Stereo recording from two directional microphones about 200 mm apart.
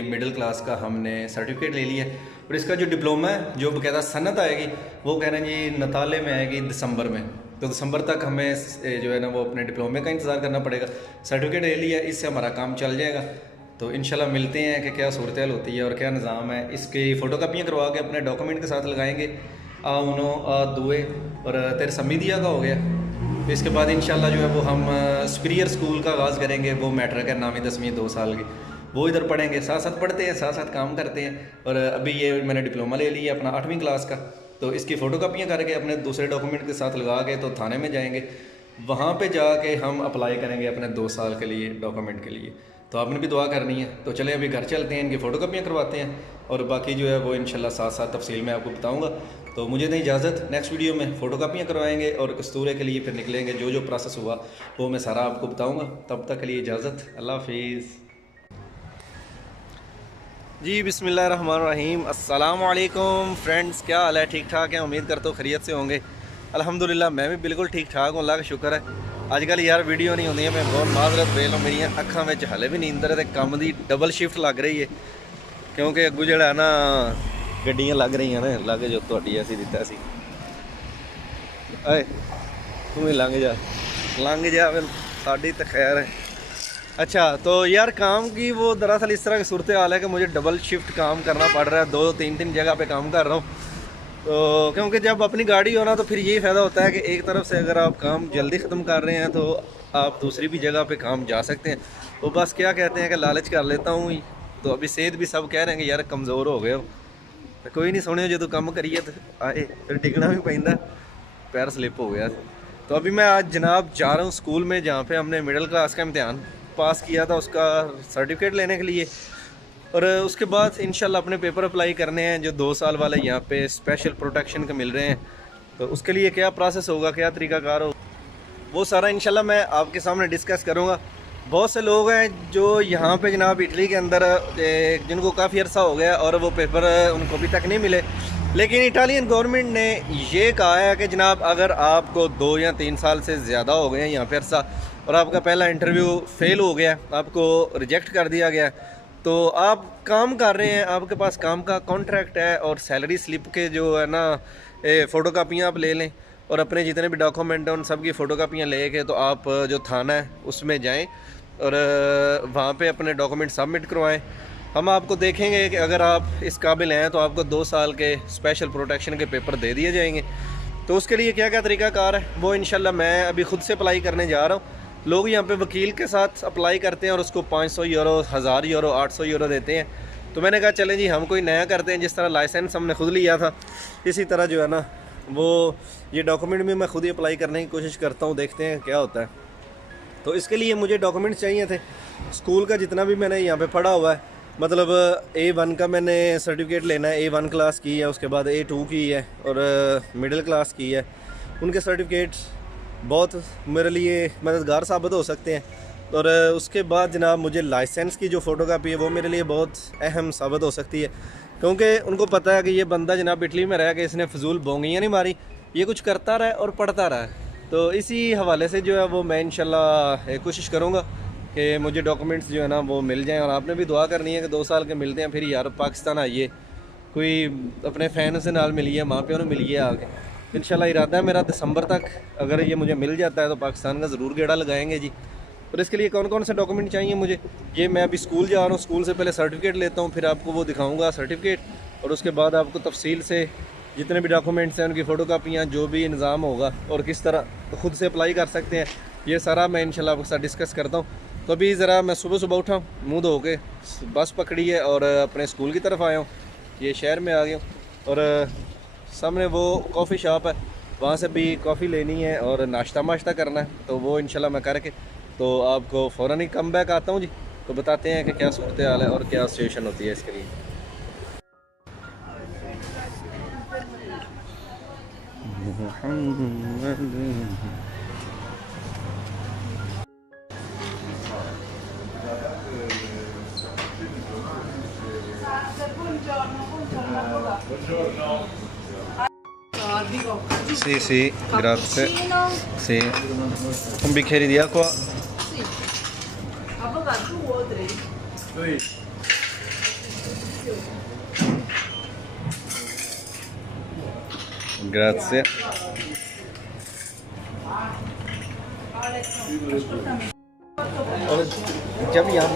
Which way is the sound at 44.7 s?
Centre (ahead or behind).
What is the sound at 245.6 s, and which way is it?
Speech, centre (ahead or behind).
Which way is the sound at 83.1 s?
25° right (ahead or behind).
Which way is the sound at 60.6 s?
Centre (ahead or behind).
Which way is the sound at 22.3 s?
Centre (ahead or behind).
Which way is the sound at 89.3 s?
5° right (ahead or behind).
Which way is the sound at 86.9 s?
Centre (ahead or behind).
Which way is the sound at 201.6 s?
5° right (ahead or behind).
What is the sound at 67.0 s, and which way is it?
Speech, centre (ahead or behind).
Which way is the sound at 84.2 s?
10° right (ahead or behind).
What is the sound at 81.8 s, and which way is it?
Speech, 15° right (ahead or behind).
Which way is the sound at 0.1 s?
Centre (ahead or behind).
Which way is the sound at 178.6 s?
5° right (ahead or behind).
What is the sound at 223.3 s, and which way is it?
Speech, 5° right (ahead or behind).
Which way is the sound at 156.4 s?
10° right (ahead or behind).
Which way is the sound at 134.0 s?
5° right (ahead or behind).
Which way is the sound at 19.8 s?
5° right (ahead or behind).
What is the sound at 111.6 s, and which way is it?
Speech, 5° right (ahead or behind).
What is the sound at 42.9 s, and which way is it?
A man's voice, centre (ahead or behind).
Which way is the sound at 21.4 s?
5° right (ahead or behind).